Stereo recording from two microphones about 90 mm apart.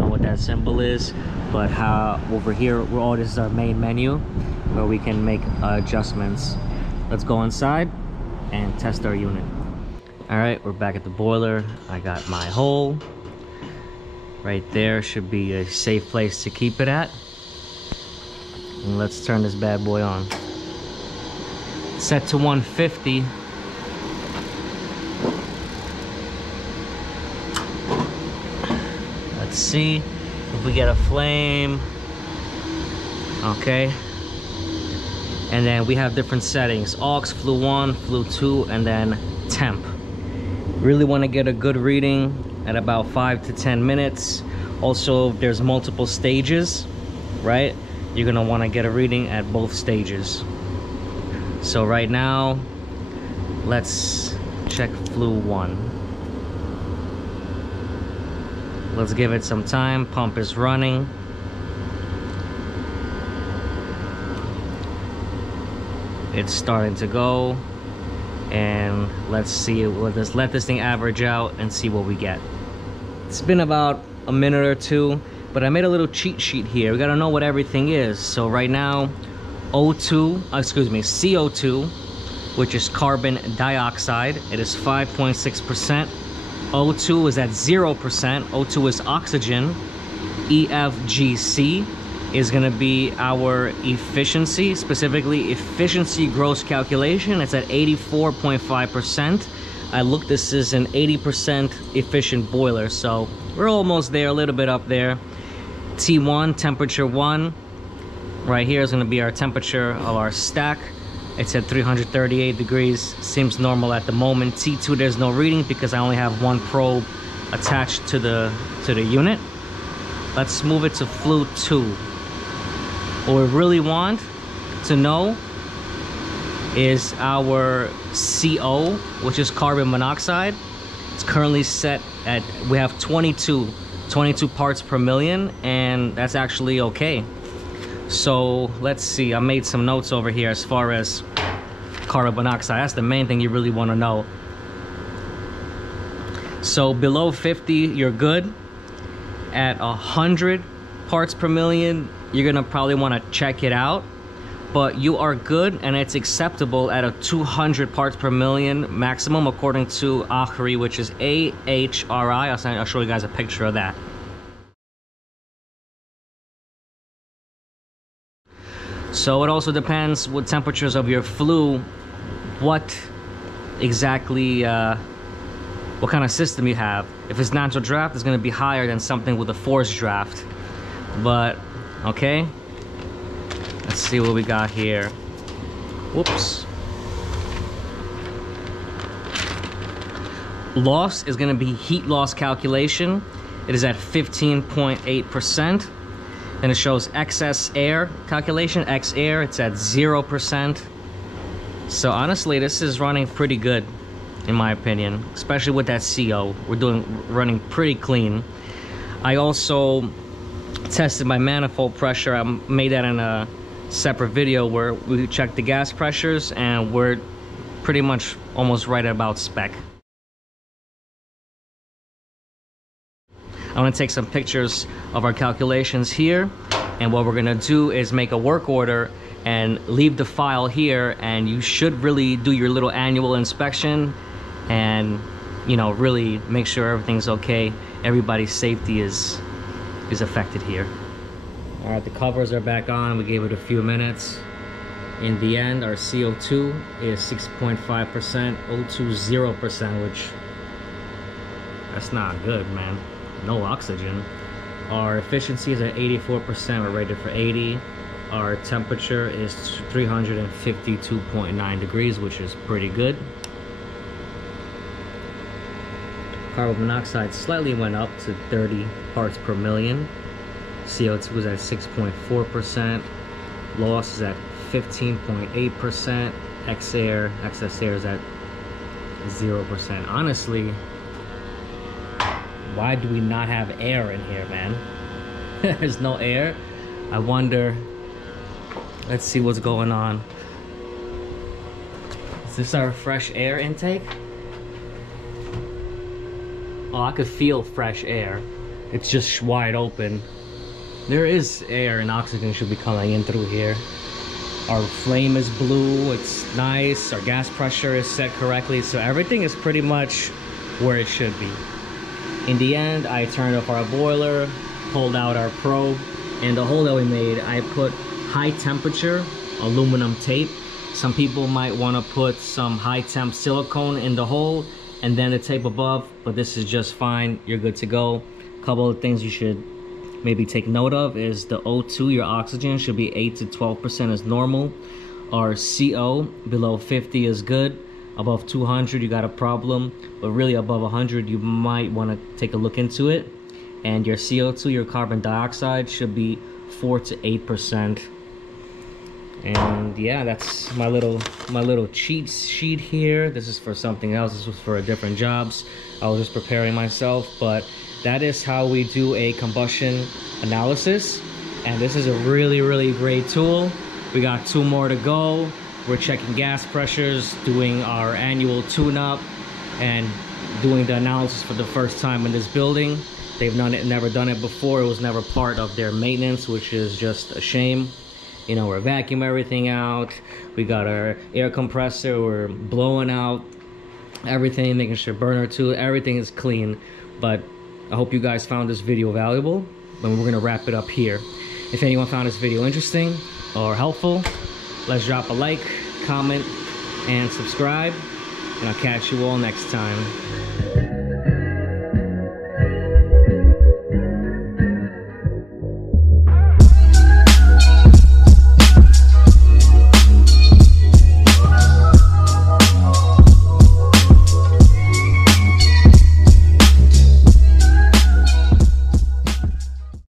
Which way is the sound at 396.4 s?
15° right (ahead or behind).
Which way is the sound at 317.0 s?
20° right (ahead or behind).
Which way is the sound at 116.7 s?
10° right (ahead or behind).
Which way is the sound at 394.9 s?
25° right (ahead or behind).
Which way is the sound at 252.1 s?
20° right (ahead or behind).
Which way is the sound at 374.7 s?
30° right (ahead or behind).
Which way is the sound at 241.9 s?
30° right (ahead or behind).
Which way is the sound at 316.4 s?
10° right (ahead or behind).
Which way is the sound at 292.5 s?
20° right (ahead or behind).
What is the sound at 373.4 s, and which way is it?
Speech, 30° right (ahead or behind).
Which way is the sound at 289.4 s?
25° right (ahead or behind).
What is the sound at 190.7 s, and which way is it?
Speech, 10° right (ahead or behind).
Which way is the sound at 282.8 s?
25° right (ahead or behind).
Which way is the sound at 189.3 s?
10° right (ahead or behind).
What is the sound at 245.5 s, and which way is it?
Speech, 85° left.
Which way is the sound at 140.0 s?
5° right (ahead or behind).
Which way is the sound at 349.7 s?
20° right (ahead or behind).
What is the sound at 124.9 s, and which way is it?
Speech, 10° right (ahead or behind).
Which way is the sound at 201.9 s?
5° right (ahead or behind).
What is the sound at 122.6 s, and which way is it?
Vehicle, 15° right (ahead or behind).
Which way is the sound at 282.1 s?
10° right (ahead or behind).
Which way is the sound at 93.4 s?
10° right (ahead or behind).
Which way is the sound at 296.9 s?
25° right (ahead or behind).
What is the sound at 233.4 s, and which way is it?
Speech, 5° right (ahead or behind).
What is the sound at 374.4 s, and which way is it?
Speech, 15° right (ahead or behind).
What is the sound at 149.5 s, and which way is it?
Speech, 10° right (ahead or behind).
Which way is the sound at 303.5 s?
30° right (ahead or behind).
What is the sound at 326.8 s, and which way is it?
Speech, 25° right (ahead or behind).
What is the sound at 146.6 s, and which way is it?
Speech, 5° right (ahead or behind).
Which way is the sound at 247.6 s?
20° right (ahead or behind).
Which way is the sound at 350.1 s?
25° right (ahead or behind).